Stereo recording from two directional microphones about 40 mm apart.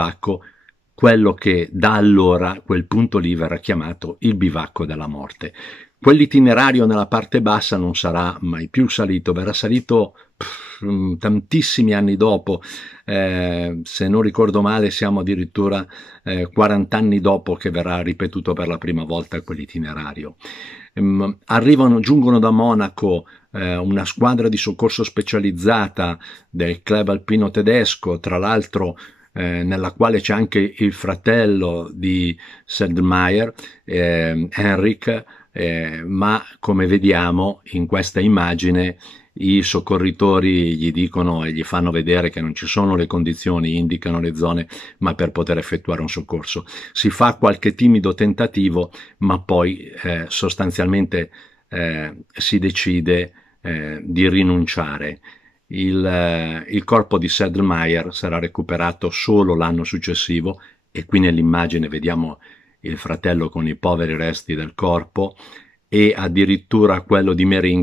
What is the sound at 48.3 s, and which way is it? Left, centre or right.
Speech, left.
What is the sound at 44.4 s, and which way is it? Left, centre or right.
Speech, left.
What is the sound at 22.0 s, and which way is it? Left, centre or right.
Speech, left.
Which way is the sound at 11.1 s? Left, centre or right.
Centre.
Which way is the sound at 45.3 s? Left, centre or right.
Centre.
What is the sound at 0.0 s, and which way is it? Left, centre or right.
Speech, left.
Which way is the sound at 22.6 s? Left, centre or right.
Centre.